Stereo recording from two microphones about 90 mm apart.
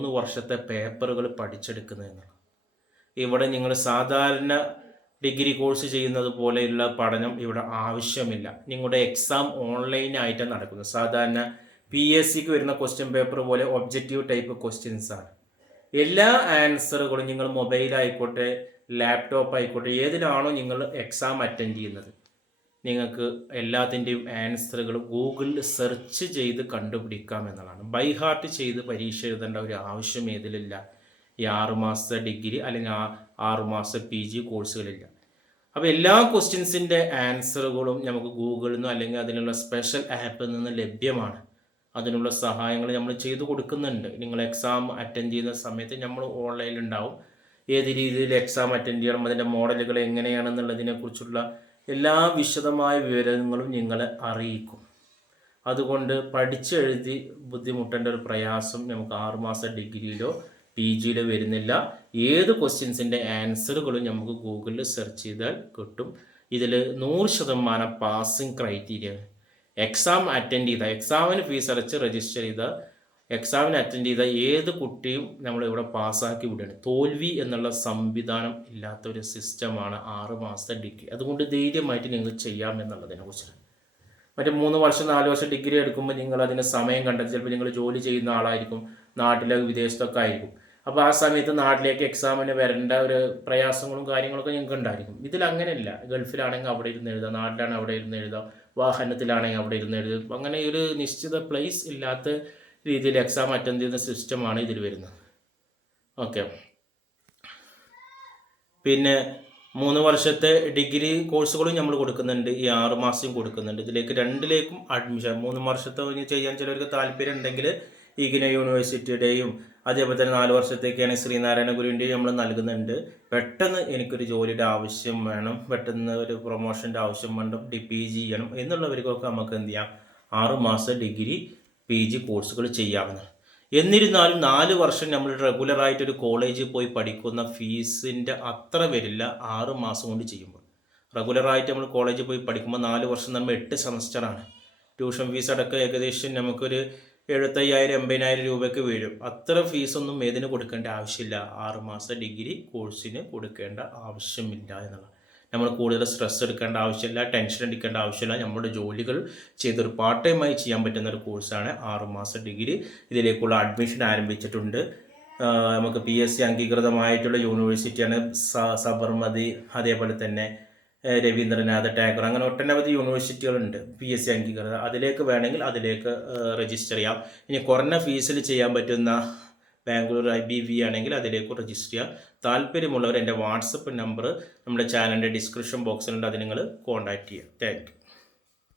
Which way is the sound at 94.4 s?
35° right (ahead or behind).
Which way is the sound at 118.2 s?
40° right (ahead or behind).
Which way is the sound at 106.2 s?
10° right (ahead or behind).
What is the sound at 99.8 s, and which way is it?
Speech, 20° right (ahead or behind).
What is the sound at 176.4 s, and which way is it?
Speech, 10° right (ahead or behind).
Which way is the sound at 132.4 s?
15° right (ahead or behind).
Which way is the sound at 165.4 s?
50° right (ahead or behind).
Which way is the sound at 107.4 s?
15° right (ahead or behind).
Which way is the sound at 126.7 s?
40° right (ahead or behind).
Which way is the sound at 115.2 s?
25° right (ahead or behind).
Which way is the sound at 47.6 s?
15° right (ahead or behind).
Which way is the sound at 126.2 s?
25° right (ahead or behind).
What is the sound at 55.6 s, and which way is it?
Speech, 45° right (ahead or behind).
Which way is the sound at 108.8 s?
10° right (ahead or behind).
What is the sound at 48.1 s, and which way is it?
Speech, 35° right (ahead or behind).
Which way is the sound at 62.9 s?
15° right (ahead or behind).